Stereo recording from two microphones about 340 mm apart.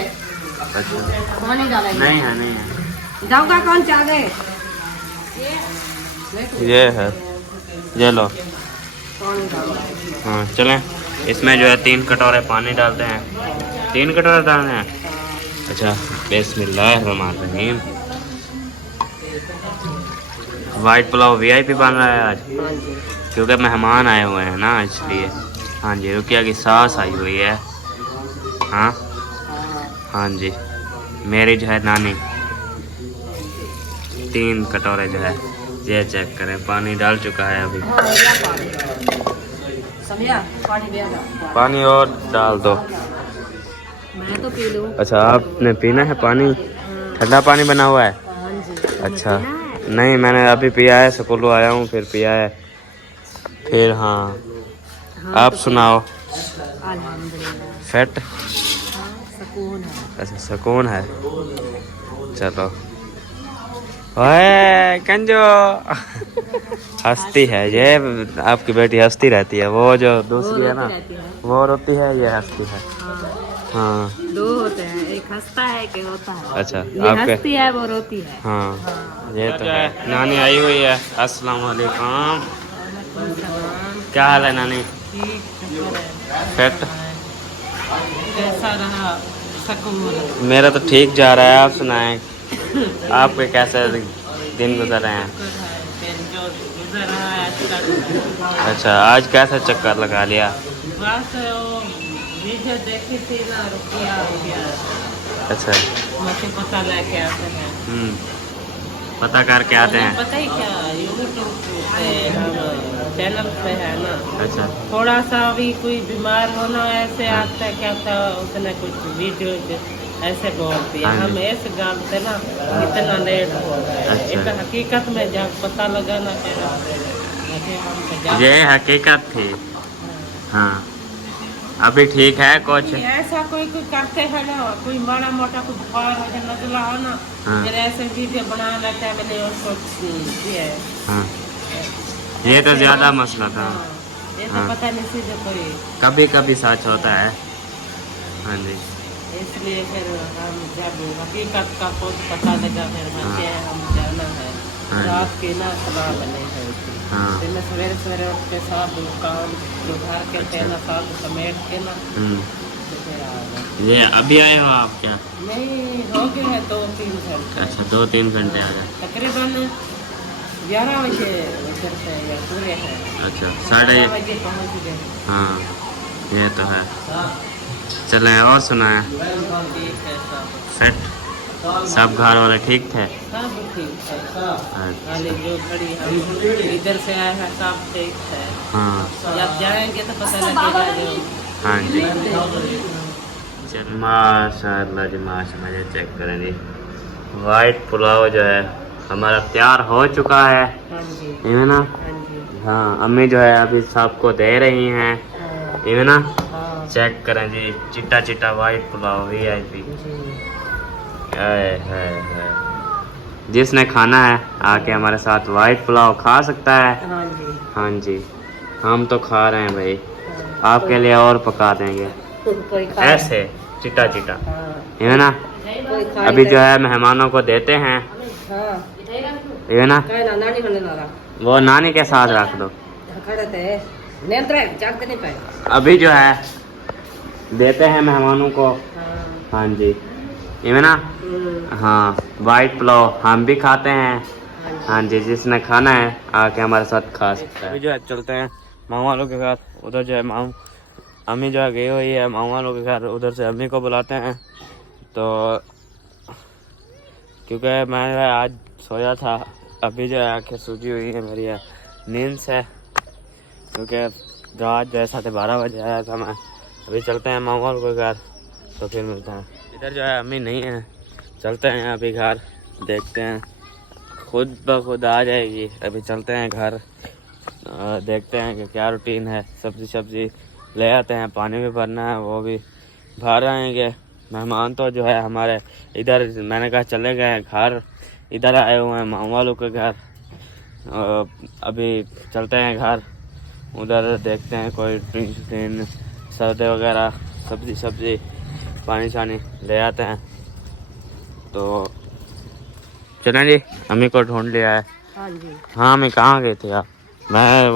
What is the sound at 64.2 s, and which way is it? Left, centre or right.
Speech, centre.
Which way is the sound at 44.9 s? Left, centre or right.
Centre.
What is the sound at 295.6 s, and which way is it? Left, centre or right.
Speech, right.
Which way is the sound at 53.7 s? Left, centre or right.
Centre.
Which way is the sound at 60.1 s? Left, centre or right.
Centre.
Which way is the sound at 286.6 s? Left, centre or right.
Centre.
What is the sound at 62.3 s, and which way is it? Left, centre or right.
Speech, centre.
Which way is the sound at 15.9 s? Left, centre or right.
Centre.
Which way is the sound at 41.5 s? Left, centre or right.
Centre.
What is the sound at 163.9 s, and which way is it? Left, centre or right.
Speech, centre.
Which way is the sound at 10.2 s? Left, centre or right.
Centre.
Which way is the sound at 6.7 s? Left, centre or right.
Centre.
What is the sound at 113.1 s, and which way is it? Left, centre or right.
Speech, centre.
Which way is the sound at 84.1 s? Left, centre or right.
Centre.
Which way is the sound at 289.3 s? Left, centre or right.
Centre.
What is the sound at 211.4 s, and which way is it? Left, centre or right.
Speech, centre.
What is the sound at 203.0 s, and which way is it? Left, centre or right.
Speech, centre.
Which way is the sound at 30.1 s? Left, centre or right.
Centre.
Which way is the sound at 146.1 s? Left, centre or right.
Centre.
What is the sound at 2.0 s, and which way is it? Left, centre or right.
A woman's voice, centre.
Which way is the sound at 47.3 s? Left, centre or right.
Centre.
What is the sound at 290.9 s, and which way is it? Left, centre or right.
Speech, centre.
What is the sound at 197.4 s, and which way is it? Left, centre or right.
Speech, centre.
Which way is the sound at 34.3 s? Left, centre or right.
Centre.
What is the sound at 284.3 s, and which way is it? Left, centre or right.
Speech, centre.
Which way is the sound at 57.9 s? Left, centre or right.
Centre.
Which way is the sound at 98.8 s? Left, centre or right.
Centre.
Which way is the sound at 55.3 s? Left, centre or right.
Centre.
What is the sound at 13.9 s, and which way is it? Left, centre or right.
Speech, centre.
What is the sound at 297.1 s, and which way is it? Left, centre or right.
Speech, centre.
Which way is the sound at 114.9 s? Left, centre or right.
Centre.